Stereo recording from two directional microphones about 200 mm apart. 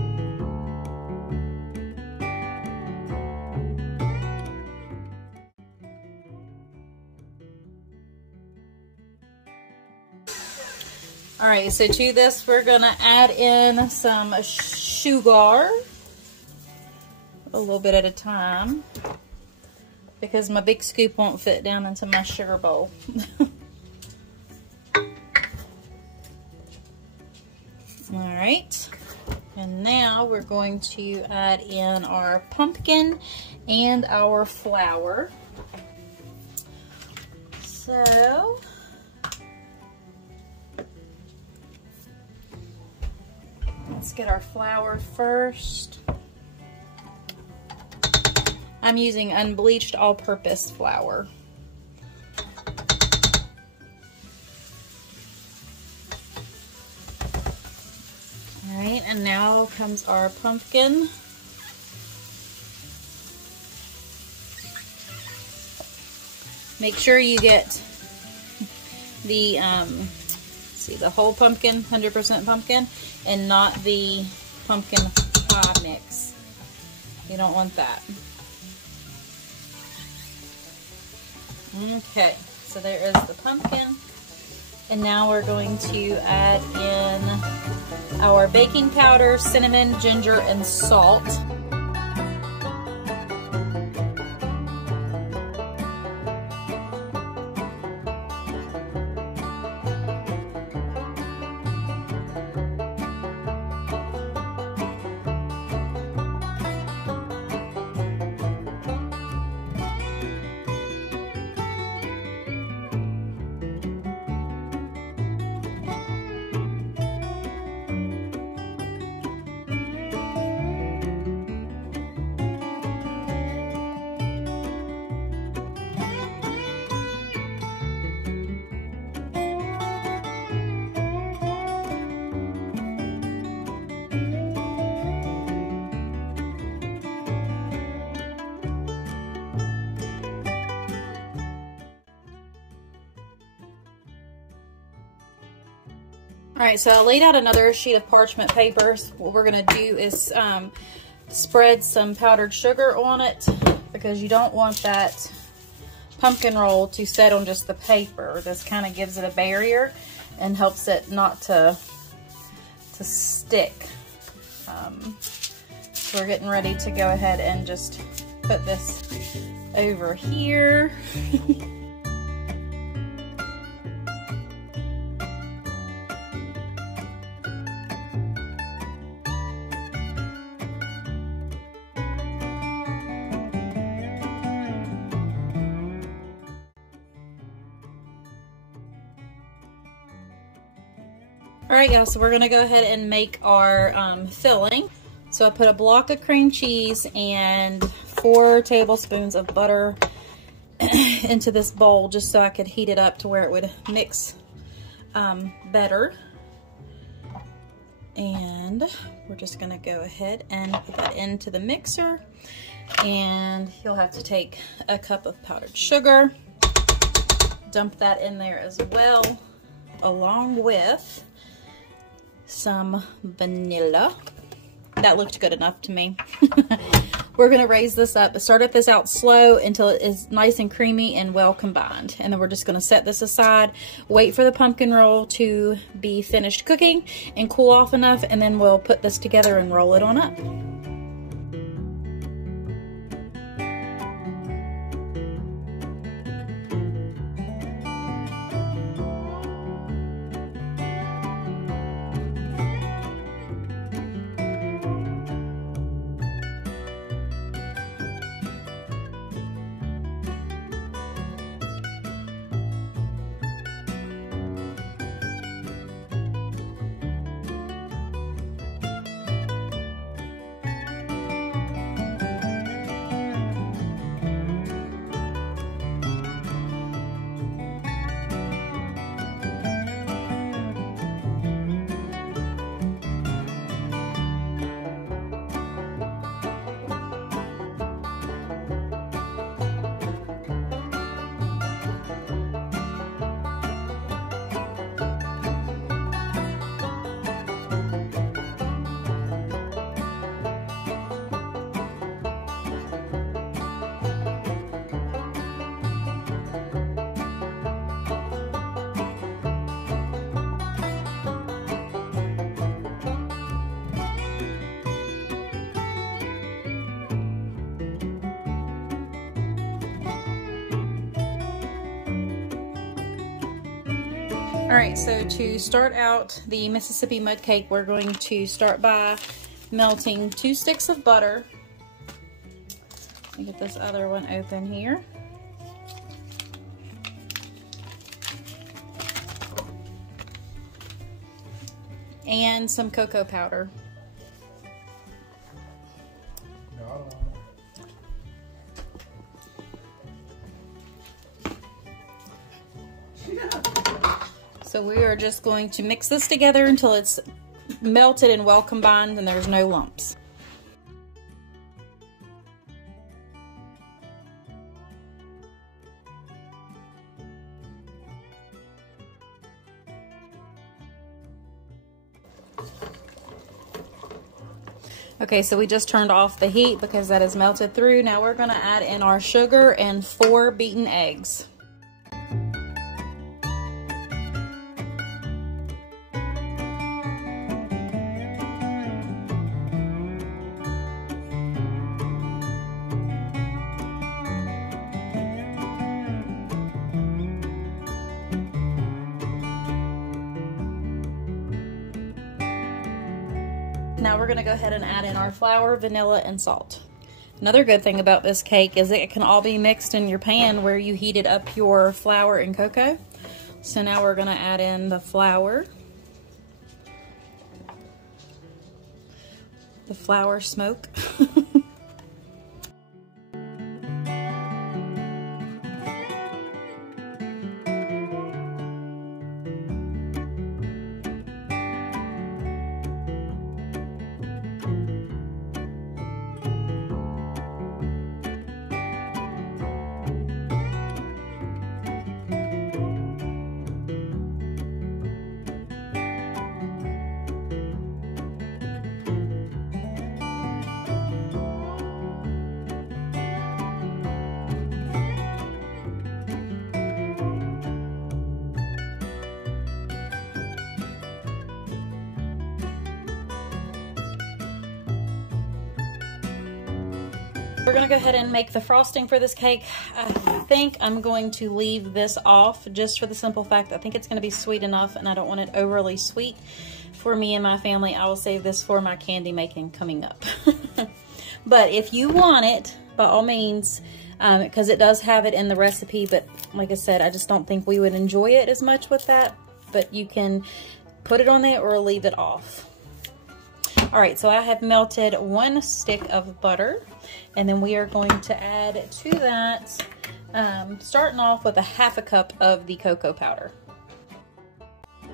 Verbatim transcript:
All right, so to this, we're gonna add in some sugar, a little bit at a time, because my big scoop won't fit down into my sugar bowl. All right, and now we're going to add in our pumpkin and our flour. So, let's get our flour first. I'm using unbleached all-purpose flour. All right, and now comes our pumpkin. Make sure you get the, um, see, the whole pumpkin, one hundred percent pumpkin, and not the pumpkin pie mix. You don't want that. Okay, so there is the pumpkin. And now we're going to add in our baking powder, cinnamon, ginger, and salt. All right, so I laid out another sheet of parchment paper. What we're gonna do is um, spread some powdered sugar on it, because you don't want that pumpkin roll to set on just the paper. This kind of gives it a barrier and helps it not to, to stick. Um, so we're getting ready to go ahead and just put this over here. All right, y'all, so we're gonna go ahead and make our um, filling. So I put a block of cream cheese and four tablespoons of butter into this bowl, just so I could heat it up to where it would mix um, better. And we're just gonna go ahead and put that into the mixer. And you'll have to take a cup of powdered sugar, dump that in there as well, along with some vanilla. That looked good enough to me. We're gonna raise this up, start this out slow until it is nice and creamy and well combined. And then we're just gonna set this aside, wait for the pumpkin roll to be finished cooking and cool off enough, and then we'll put this together and roll it on up. All right, so to start out the Mississippi mud cake, we're going to start by melting two sticks of butter. Let me get this other one open here. And some cocoa powder. So we are just going to mix this together until it's melted and well combined and there's no lumps. Okay, so we just turned off the heat because that is melted through. Now we're gonna add in our sugar and four beaten eggs. Now we're gonna go ahead and add in our flour, vanilla, and salt. Another good thing about this cake is it can all be mixed in your pan where you heated up your flour and cocoa. So now we're gonna add in the flour, the flour smoke, We're gonna go ahead and make the frosting for this cake. I think I'm going to leave this off just for the simple fact I think it's gonna be sweet enough and I don't want it overly sweet for me and my family. I will save this for my candy making coming up. But if you want it, by all means, um, because it does have it in the recipe, but like I said, I just don't think we would enjoy it as much with that, but you can put it on there or leave it off. All right, so I have melted one stick of butter, and then we are going to add to that, um, starting off with a half a cup of the cocoa powder.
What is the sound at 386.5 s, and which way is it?
Music, 35° right (ahead or behind).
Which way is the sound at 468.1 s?
30° right (ahead or behind).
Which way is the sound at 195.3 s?
45° right (ahead or behind).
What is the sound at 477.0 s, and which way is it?
A woman's voice, 30° right (ahead or behind).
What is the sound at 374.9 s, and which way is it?
A woman's voice, 40° right (ahead or behind).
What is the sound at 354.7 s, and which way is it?
A woman's voice, 50° right (ahead or behind).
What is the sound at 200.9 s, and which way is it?
A woman's voice, 40° right (ahead or behind).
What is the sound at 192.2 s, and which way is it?
Speech, 55° right (ahead or behind).